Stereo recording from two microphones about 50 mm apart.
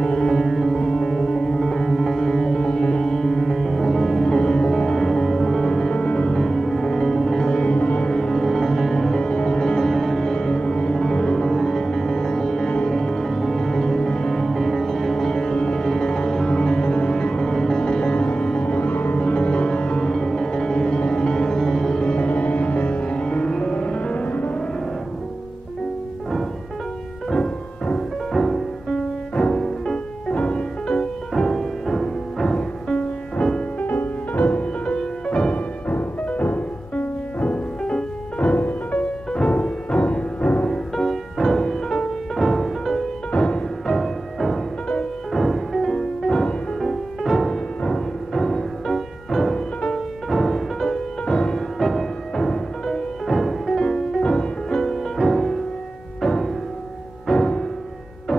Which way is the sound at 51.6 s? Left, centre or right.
Centre.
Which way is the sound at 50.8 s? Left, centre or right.
Centre.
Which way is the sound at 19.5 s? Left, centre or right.
Left.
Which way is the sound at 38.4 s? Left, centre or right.
Left.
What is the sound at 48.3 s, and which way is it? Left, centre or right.
Music, centre.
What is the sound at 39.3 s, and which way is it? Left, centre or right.
Music, centre.